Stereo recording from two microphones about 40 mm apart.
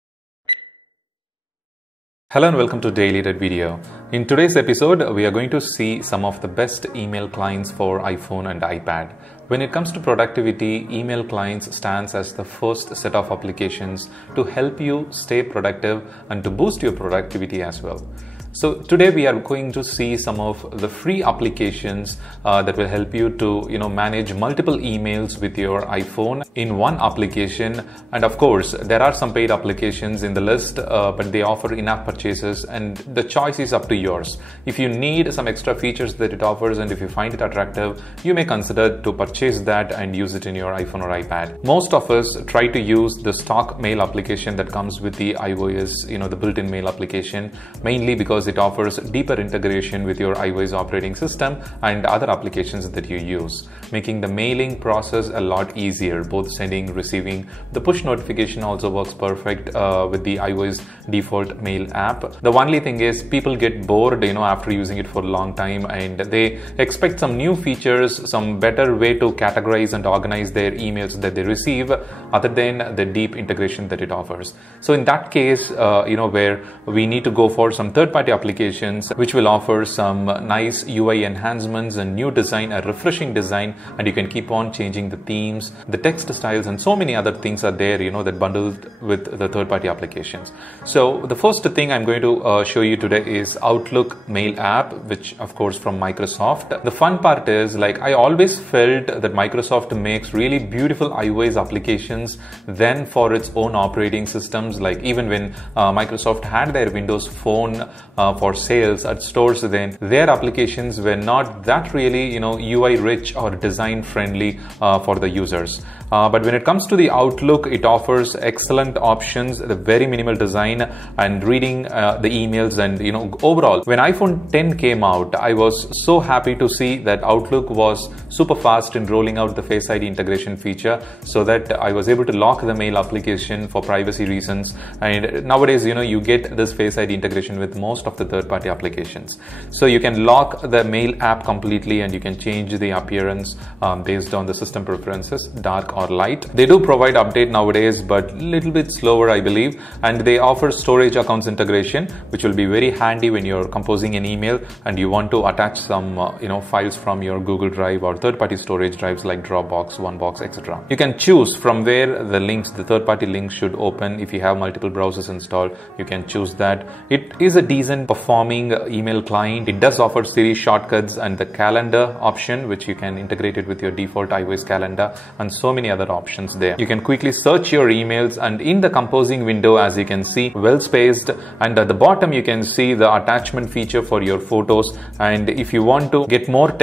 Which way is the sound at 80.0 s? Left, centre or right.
Centre.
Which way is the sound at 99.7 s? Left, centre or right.
Centre.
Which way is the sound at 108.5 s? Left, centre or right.
Left.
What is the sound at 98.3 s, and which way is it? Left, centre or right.
Speech, left.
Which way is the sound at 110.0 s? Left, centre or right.
Left.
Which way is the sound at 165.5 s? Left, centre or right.
Centre.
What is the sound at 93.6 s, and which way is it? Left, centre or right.
Speech, left.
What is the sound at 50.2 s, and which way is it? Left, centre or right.
Speech, centre.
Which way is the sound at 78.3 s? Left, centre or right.
Left.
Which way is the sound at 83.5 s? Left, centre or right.
Centre.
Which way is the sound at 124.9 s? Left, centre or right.
Centre.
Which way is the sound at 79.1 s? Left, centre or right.
Left.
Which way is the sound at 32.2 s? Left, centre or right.
Left.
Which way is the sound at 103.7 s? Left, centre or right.
Centre.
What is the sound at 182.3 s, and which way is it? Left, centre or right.
Speech, left.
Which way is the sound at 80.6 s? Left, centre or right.
Left.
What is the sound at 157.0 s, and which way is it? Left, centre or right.
Speech, centre.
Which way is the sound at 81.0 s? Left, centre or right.
Left.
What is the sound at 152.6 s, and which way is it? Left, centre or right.
Speech, centre.